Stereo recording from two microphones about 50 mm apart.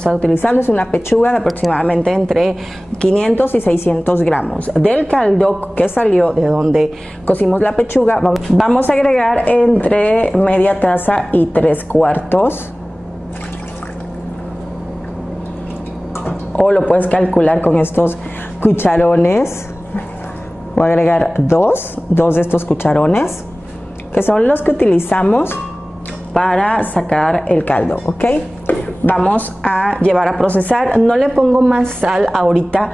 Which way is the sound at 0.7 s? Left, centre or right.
Centre.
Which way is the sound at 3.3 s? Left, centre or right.
Left.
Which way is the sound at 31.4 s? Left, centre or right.
Centre.